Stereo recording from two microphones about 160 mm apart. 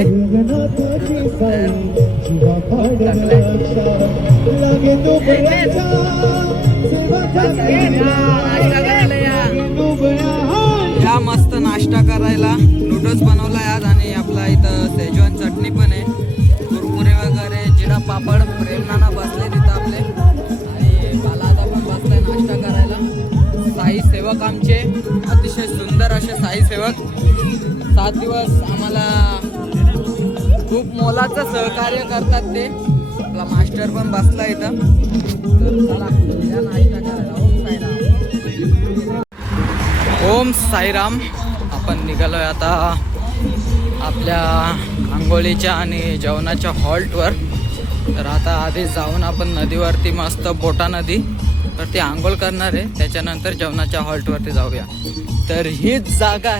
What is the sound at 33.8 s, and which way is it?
Music, 20° right (ahead or behind).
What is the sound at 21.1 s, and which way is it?
Music, 50° right (ahead or behind).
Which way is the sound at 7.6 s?
60° right (ahead or behind).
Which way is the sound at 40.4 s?
Centre (ahead or behind).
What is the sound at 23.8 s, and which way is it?
Music, 60° right (ahead or behind).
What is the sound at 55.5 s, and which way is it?
Speech, centre (ahead or behind).